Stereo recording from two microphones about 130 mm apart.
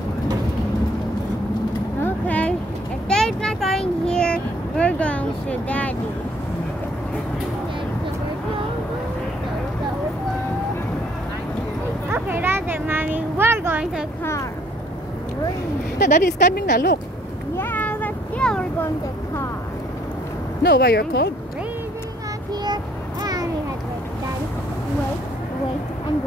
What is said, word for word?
Okay, if Dad's not going here, we're going to Daddy. Okay, that's it, Mommy. We're going to the car. The Daddy's coming now, look. Yeah, but still we're going to the car. No, why you're cold? Freezing up here, and we had to wait, Daddy, wait, wait, and wait.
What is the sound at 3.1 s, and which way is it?
Child singing, 5° left (ahead or behind).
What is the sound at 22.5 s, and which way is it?
Child singing, 30° right (ahead or behind).